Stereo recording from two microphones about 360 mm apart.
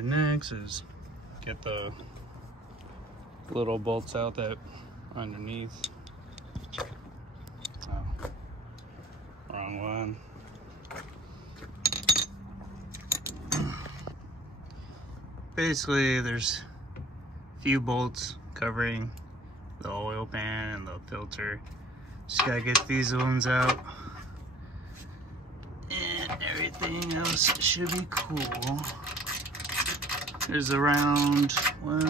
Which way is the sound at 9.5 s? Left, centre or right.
Centre.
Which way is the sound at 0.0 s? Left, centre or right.
Centre.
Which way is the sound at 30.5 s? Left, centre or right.
Centre.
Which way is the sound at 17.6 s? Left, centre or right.
Centre.